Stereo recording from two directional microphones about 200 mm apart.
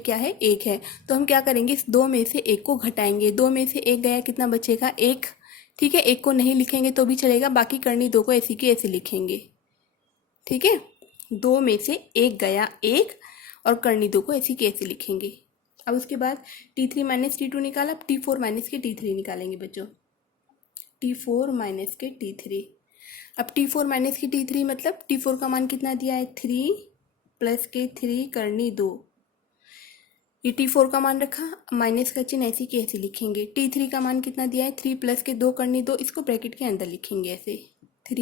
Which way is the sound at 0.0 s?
45° left (ahead or behind).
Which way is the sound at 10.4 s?
45° left (ahead or behind).